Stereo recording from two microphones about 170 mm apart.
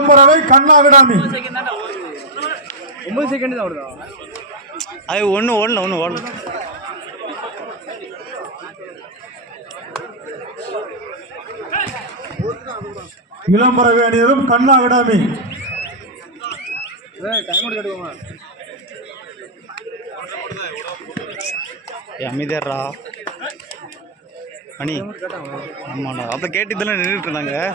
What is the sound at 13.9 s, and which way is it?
A man's voice, 45° right (ahead or behind).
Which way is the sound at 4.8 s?
5° left (ahead or behind).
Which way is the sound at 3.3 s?
5° right (ahead or behind).